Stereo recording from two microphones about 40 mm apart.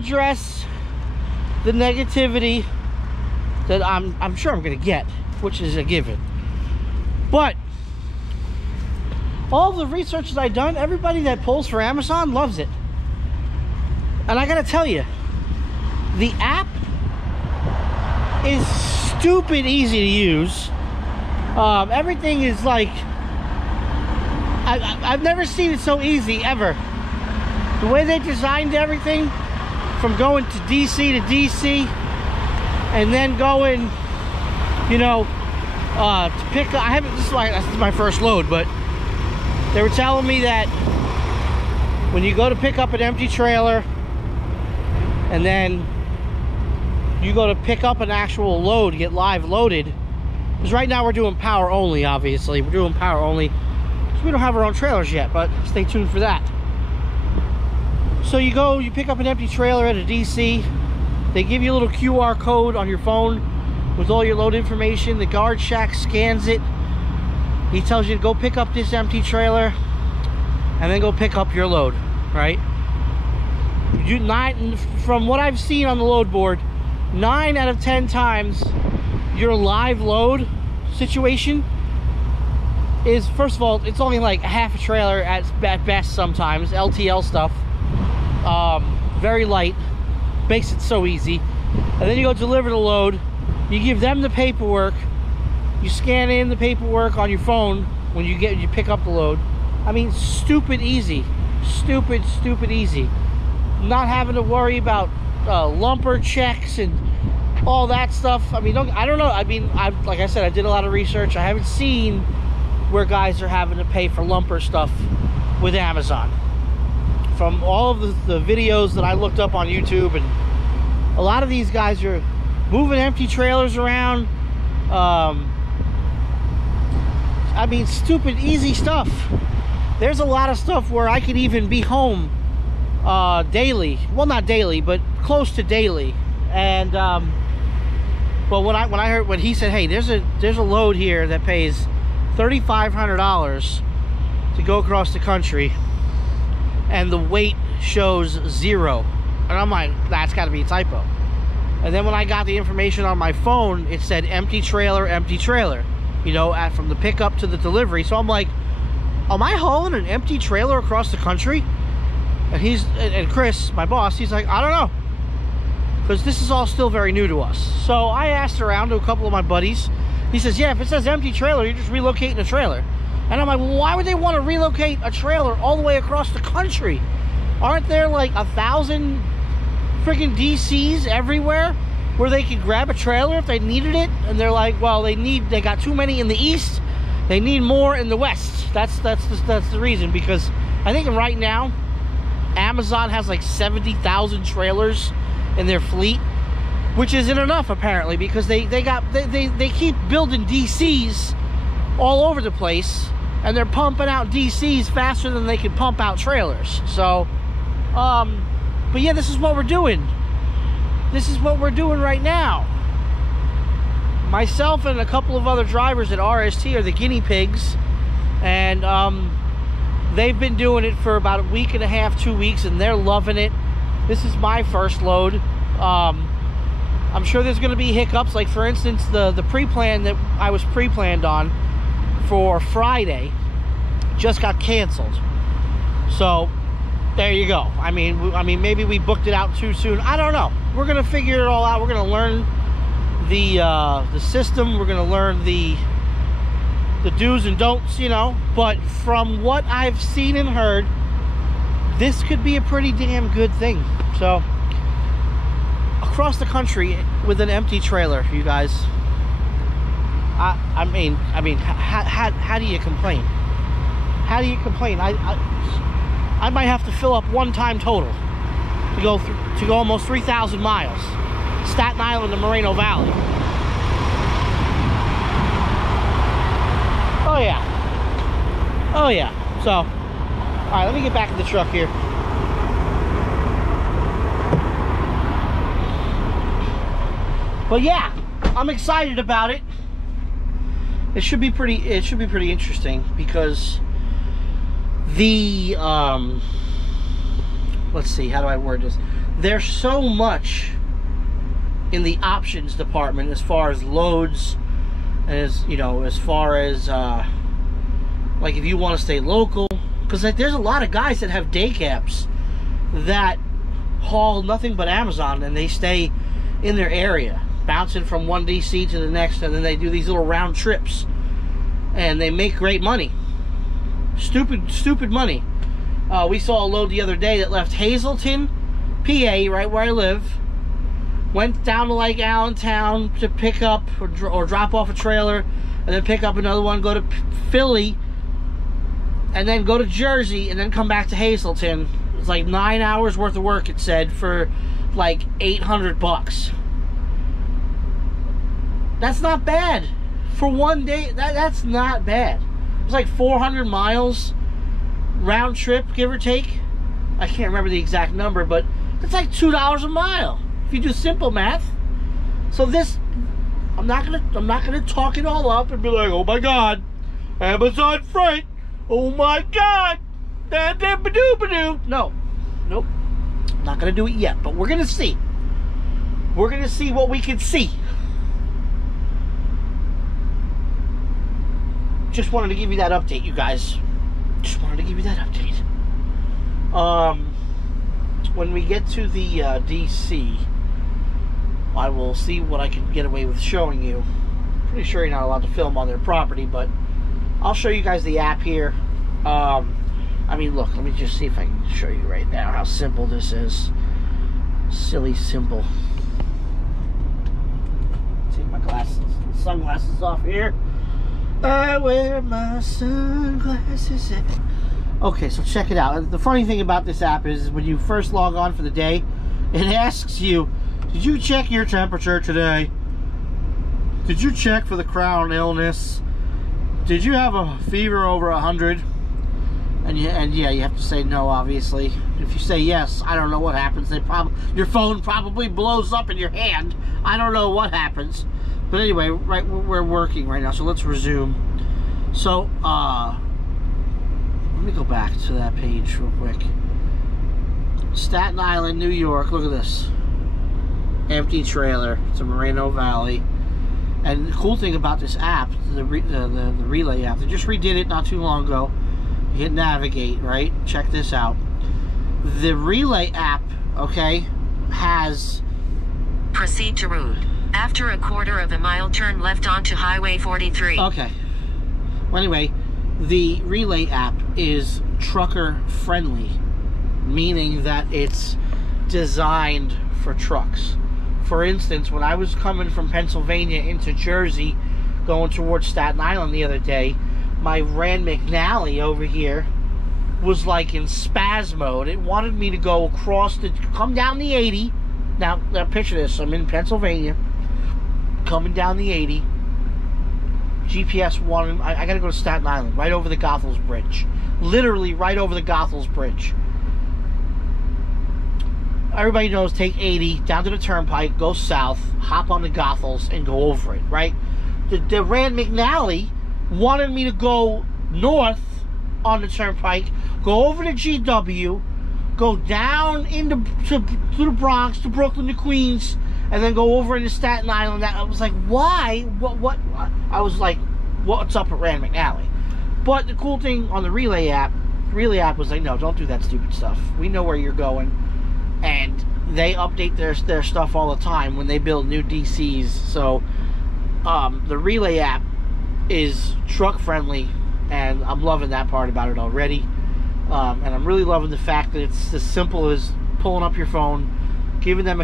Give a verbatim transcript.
address the negativity that I'm, I'm sure I'm gonna get, which is a given. But all the research that I've done, everybody that pulls for Amazon loves it. And I gotta tell you, the app is stupid easy to use. Um, everything is like, I, I, I've never seen it so easy ever. The way they designed everything, from going to D C to D C, and then going, you know, uh, to pick up, I haven't, this is like, this is my first load, but they were telling me that when you go to pick up an empty trailer, and then you go to pick up an actual load, get live loaded, because right now we're doing power only, obviously. We're doing power only, because we don't have our own trailers yet, but stay tuned for that. So you go, you pick up an empty trailer at a D C, they give you a little Q R code on your phone with all your load information. The guard shack scans it. He tells you to go pick up this empty trailer and then go pick up your load, right? You not, from what I've seen on the load board, nine out of ten times your live load situation is, first of all, it's only like half a trailer at, at best sometimes, L T L stuff. Um, very light, makes it so easy. And then you go deliver the load, you give them the paperwork, you scan in the paperwork on your phone when you get you pick up the load. I mean, stupid easy, stupid stupid easy. Not having to worry about uh, lumper checks and all that stuff. I mean, don't, I don't know. I mean, I like I said, I did a lot of research. I haven't seen where guys are having to pay for lumper stuff with Amazon. From all of the, the videos that I looked up on YouTube, and a lot of these guys are moving empty trailers around. Um, I mean, stupid easy stuff. There's a lot of stuff where I could even be home uh, daily. Well, not daily, but close to daily. And um, well, when I when I heard when he said, "Hey, there's a there's a load here that pays thirty-five hundred dollars to go across the country," and the weight shows zero, and I'm like, that's got to be a typo. And then when I got the information on my phone, it said empty trailer, empty trailer, you know, at, from the pickup to the delivery. So I'm like, am I hauling an empty trailer across the country? And he's and Chris, my boss, he's like, I don't know, because this is all still very new to us. So I asked around to a couple of my buddies. He says, yeah, if it says empty trailer, you're just relocating a trailer. And I'm like, well, why would they want to relocate a trailer all the way across the country? Aren't there like a thousand freaking D Cs everywhere where they could grab a trailer if they needed it? And they're like, well, they need, they got too many in the east. They need more in the west. That's that's the, that's the reason, because I think right now Amazon has like seventy thousand trailers in their fleet, which isn't enough apparently, because they they got they they, they keep building D Cs all over the place, and they're pumping out D Cs faster than they can pump out trailers. So um but yeah, this is what we're doing. This is what we're doing right now. Myself and a couple of other drivers at R S T are the guinea pigs, and um they've been doing it for about a week and a half, two weeks, and they're loving it. This is my first load. um I'm sure there's going to be hiccups, like for instance the the pre-plan that I was pre-planned on for Friday just got canceled. So there you go. I mean, I mean, maybe we booked it out too soon. I don't know. We're gonna figure it all out. We're gonna learn the uh, the system. We're gonna learn the the do's and don'ts, you know. But from what I've seen and heard, this could be a pretty damn good thing. So across the country with an empty trailer, you guys. I, I mean, I mean, how, how, how do you complain? How do you complain? I, I, I might have to fill up one time total to go through, to go almost three thousand miles, Staten Island to Moreno Valley. Oh yeah, oh yeah. So, all right, let me get back in the truck here. But yeah, I'm excited about it. It should be pretty. It should be pretty interesting because the um, let's see, how do I word this? There's so much in the options department as far as loads, as you know, as far as uh, like if you want to stay local, because like, there's a lot of guys that have day cabs that haul nothing but Amazon, and they stay in their area, bouncing from one D C to the next, and then they do these little round trips, and they make great money. Stupid, stupid money. Uh, we saw a load the other day that left Hazleton, P A, right where I live, went down to like Allentown to pick up or, or drop off a trailer, and then pick up another one, go to Philly, and then go to Jersey, and then come back to Hazleton. It's like nine hours worth of work, it said, for like eight hundred bucks. That's not bad for one day. That that's not bad. It's like four hundred miles round trip, give or take. I can't remember the exact number, but it's like two dollars a mile if you do simple math. So this, I'm not gonna I'm not gonna talk it all up and be like, oh my God, Amazon Freight, oh my God, da da ba doo ba doo. No, nope, I'm not gonna do it yet, but we're gonna see. We're gonna see what we can see. Just wanted to give you that update, you guys. Just wanted to give you that update. Um, when we get to the uh, D C, I will see what I can get away with showing you. Pretty sure you're not allowed to film on their property, but I'll show you guys the app here. Um, I mean, look, let me just see if I can show you right now how simple this is. Silly simple. Take my glasses, sunglasses off here. I wear my sunglasses. Okay, so check it out. The funny thing about this app is when you first log on for the day, it asks you, did you check your temperature today? Did you check for the crown illness? Did you have a fever over a hundred? And, you, and yeah, you have to say no, obviously. If you say yes, I don't know what happens. They probably, your phone probably blows up in your hand. I don't know what happens. But anyway, right, we're working right now, so let's resume. So, uh, let me go back to that page real quick. Staten Island, New York, look at this. Empty trailer, it's a Moreno Valley. And the cool thing about this app, the, re the, the, the Relay app, they just redid it not too long ago. You hit navigate, right? Check this out. The Relay app, okay, has... Proceed to route. After a quarter of a mile, turn left onto Highway forty-three. Okay. Well, anyway, the Relay app is trucker friendly, meaning that it's designed for trucks. For instance, when I was coming from Pennsylvania into Jersey, going towards Staten Island the other day, my Rand McNally over here was like in spaz mode. It wanted me to go across the, come down the eighty. Now, now picture this, I'm in Pennsylvania, coming down the eighty. G P S wanted, I, I gotta go to Staten Island, right over the Goethals Bridge. Literally right over the Goethals Bridge. Everybody knows, take eighty, down to the turnpike, go south, hop on the Goethals, and go over it, right? The, the Rand McNally wanted me to go north on the turnpike, go over to G W, go down into to, to the Bronx, to Brooklyn, to Queens, and then go over into Staten Island. I was like, why? What? What? I was like, what's up with Rand McNally? But the cool thing on the Relay app, Relay app was like, no, don't do that stupid stuff. We know where you're going, and they update their their stuff all the time when they build new D Cs. So um, the Relay app is truck friendly, and I'm loving that part about it already. Um, and I'm really loving the fact that it's as simple as pulling up your phone, giving them a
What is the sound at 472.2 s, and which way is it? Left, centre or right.
Speech, right.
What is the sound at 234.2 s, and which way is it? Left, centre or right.
Speech, right.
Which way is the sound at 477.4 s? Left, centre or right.
Right.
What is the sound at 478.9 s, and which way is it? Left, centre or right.
Speech, centre.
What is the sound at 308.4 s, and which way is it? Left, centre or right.
Speech, centre.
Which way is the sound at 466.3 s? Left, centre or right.
Right.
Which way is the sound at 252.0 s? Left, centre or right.
Centre.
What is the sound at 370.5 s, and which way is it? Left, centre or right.
Speech, centre.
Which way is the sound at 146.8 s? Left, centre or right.
Centre.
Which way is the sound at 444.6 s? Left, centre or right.
Right.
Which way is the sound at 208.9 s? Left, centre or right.
Centre.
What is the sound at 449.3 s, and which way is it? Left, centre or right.
Speech, right.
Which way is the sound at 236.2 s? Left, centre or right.
Centre.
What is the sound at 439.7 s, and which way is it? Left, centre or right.
A man's voice, right.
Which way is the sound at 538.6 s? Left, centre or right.
Right.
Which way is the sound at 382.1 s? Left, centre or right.
Right.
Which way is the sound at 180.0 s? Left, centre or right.
Centre.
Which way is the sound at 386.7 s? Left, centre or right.
Right.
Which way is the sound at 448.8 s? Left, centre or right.
Right.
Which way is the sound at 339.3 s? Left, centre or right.
Right.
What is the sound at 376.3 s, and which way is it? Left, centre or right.
Speech, right.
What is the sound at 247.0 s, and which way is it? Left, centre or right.
Speech, right.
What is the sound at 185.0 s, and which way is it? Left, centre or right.
Speech, centre.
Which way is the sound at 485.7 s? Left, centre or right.
Right.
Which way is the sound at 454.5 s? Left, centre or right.
Right.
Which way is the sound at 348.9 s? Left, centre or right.
Centre.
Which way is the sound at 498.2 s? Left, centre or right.
Right.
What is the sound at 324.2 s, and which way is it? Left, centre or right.
Speech, right.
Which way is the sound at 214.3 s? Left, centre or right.
Centre.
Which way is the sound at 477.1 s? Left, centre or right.
Right.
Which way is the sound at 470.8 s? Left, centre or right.
Right.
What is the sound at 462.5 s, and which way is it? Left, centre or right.
Speech, right.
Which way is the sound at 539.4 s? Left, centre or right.
Right.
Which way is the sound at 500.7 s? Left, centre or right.
Right.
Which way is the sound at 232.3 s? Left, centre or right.
Right.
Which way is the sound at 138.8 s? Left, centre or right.
Centre.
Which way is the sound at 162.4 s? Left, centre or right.
Centre.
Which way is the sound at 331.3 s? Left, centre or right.
Centre.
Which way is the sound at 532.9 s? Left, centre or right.
Right.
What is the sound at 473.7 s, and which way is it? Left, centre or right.
Speech, right.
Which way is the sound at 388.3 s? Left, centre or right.
Right.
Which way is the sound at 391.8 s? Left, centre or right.
Centre.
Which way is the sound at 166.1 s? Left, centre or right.
Centre.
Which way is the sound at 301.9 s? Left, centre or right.
Centre.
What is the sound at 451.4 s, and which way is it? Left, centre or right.
A man's voice, right.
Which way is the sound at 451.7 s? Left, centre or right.
Right.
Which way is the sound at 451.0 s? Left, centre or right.
Right.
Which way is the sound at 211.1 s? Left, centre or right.
Centre.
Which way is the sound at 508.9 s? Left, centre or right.
Right.